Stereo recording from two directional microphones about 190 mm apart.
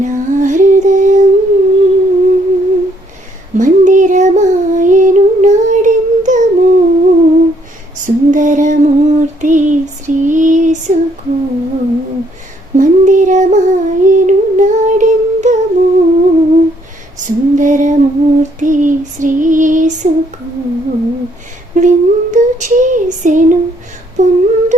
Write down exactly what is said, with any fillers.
నా హృదయం మందిరమాయను నాడిందము సుందరమూర్తి శ్రీసుకు మందిరమాయను నాడిందము సుందరమూర్తి శ్రీసుకు విందు చేసెను పొందు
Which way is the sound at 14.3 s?
40° right (ahead or behind).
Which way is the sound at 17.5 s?
40° right (ahead or behind).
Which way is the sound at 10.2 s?
40° right (ahead or behind).